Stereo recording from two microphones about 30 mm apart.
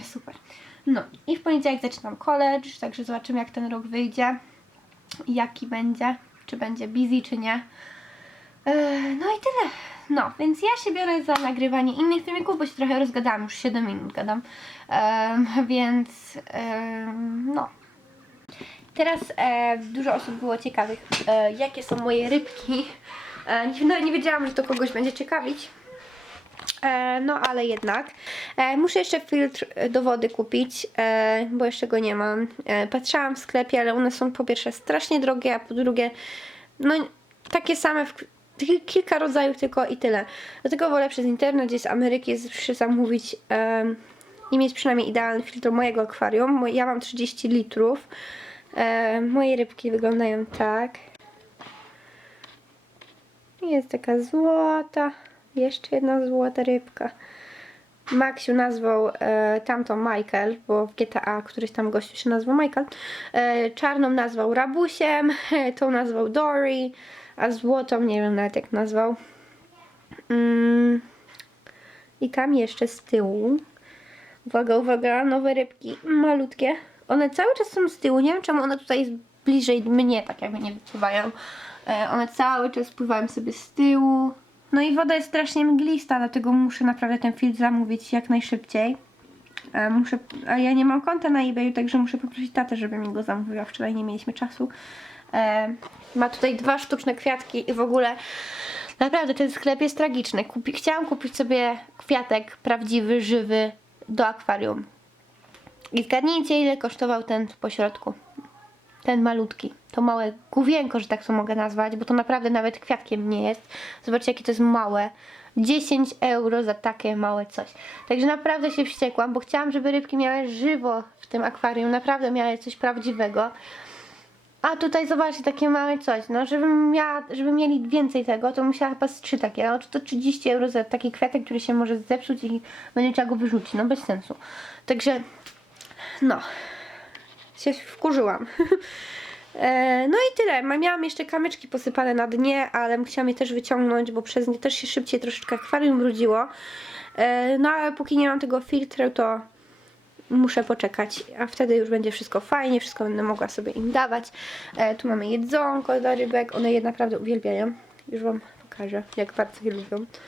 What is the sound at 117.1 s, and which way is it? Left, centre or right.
A woman's voice, right.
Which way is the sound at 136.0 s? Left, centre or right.
Centre.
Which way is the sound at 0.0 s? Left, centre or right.
Centre.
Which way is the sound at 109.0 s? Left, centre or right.
Centre.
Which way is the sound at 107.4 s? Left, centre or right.
Right.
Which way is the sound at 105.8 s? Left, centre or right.
Centre.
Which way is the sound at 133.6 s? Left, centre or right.
Right.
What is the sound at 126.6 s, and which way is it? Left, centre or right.
Speech, right.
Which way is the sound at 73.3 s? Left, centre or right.
Right.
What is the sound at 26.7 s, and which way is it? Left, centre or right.
Speech, right.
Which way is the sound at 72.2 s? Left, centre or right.
Centre.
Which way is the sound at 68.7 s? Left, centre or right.
Centre.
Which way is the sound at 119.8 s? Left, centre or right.
Right.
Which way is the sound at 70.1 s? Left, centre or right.
Centre.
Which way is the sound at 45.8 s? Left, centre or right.
Centre.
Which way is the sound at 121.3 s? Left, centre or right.
Right.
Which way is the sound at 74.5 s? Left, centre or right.
Centre.